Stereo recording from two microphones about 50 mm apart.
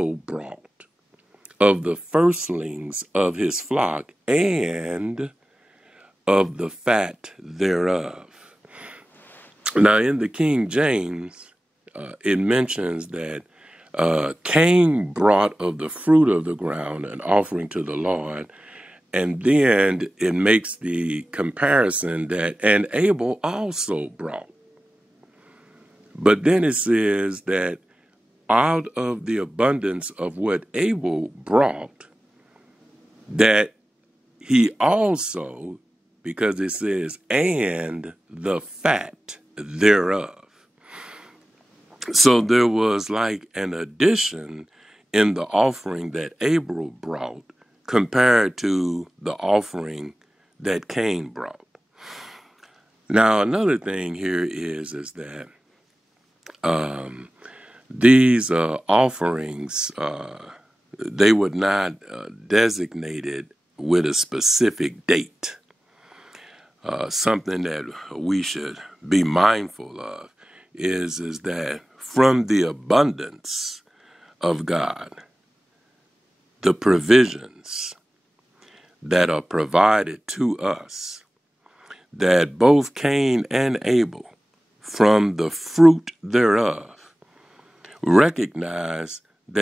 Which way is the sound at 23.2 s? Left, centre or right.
Centre.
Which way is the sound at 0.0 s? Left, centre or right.
Right.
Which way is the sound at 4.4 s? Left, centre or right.
Centre.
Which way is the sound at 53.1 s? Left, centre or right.
Centre.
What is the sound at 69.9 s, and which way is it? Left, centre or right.
Speech, centre.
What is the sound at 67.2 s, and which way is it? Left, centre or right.
Speech, centre.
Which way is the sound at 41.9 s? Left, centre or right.
Centre.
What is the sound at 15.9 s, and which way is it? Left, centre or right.
Speech, right.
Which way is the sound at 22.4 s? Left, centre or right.
Right.